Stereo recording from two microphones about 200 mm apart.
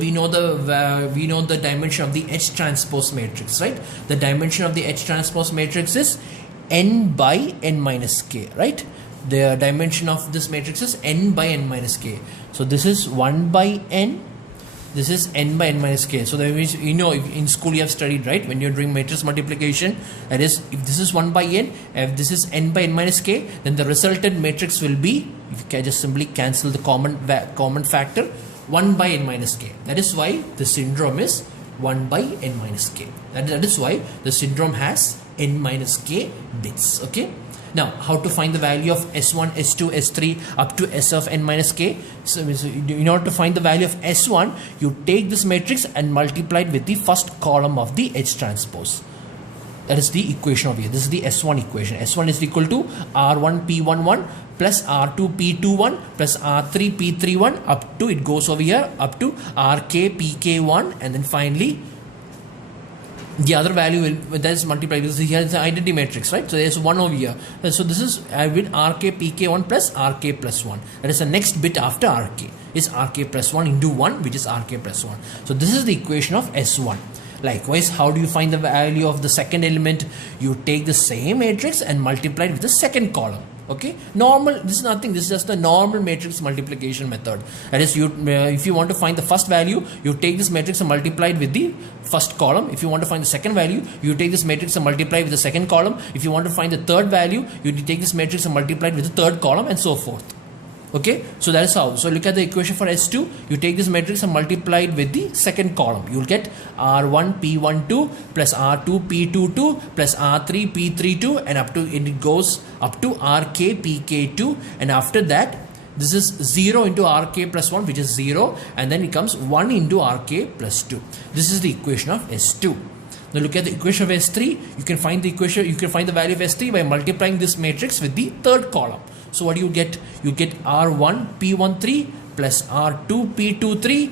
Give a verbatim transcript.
we know the uh, we know the dimension of the H transpose matrix, right? The dimension of the H transpose matrix is n by n minus k, right? The dimension of this matrix is n by n minus k. So this is one by n, this is n by n minus k. So that means, you know, if in school you have studied, right, when you're doing matrix multiplication, that is, if this is one by n, if this is n by n minus k, then the resultant matrix will be, if you can just simply cancel the common common factor, one by n minus k. That is why the syndrome is one by n minus k. That, that is why the syndrome has n minus k bits. Okay. Now, how to find the value of S one, S two, S three up to S of n minus k? So, in order to find the value of S one, you take this matrix and multiply it with the first column of the H transpose. That is the equation of here. This is the S one equation. S one is equal to R one P one one plus R two P two one plus R three P three one up to, it goes over here, up to R K P K one, and then finally the other value will, that is multiplied, because here is the identity matrix, right? So there's one over here. So this is with R K P K one plus R K plus one. That is the next bit after R K is R K plus one into one, which is R K plus one. So this is the equation of S one. Likewise, how do you find the value of the second element? You take the same matrix and multiply it with the second column. Okay, normal, this is nothing, this is just the normal matrix multiplication method. That is, you uh, if you want to find the first value, you take this matrix and multiply it with the first column. If you want to find the second value, you take this matrix and multiply with the second column. If you want to find the third value, you take this matrix and multiply it with the third column, and so forth. Okay, so that is how. So look at the equation for S two. You take this matrix and multiply it with the second column. You will get R one P one two plus R two P two two plus R three P three two, and up to, it goes up to R K P K two, and after that this is zero into R K plus one, which is zero, and then it comes one into R K plus two. This is the equation of S two. Now look at the equation of S three. You can find the equation, you can find the value of S three by multiplying this matrix with the third column. So what do you get? You get R one P one three plus R two P two three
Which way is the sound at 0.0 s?
50° right (ahead or behind).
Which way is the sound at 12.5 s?
35° right (ahead or behind).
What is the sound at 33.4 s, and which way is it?
Speech, 50° right (ahead or behind).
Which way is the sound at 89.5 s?
45° right (ahead or behind).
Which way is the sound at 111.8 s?
50° right (ahead or behind).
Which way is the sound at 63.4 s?
50° right (ahead or behind).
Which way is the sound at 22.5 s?
50° right (ahead or behind).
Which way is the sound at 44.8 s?
40° right (ahead or behind).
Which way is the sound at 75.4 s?
40° right (ahead or behind).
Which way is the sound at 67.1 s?
45° right (ahead or behind).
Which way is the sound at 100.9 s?
50° right (ahead or behind).